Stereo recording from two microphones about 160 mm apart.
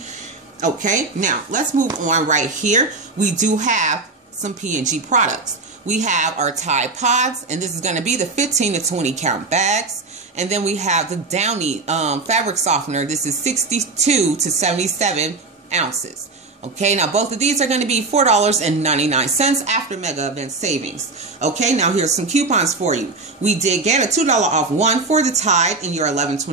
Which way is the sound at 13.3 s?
45° right (ahead or behind).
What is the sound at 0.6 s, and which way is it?
A woman's voice, 50° right (ahead or behind).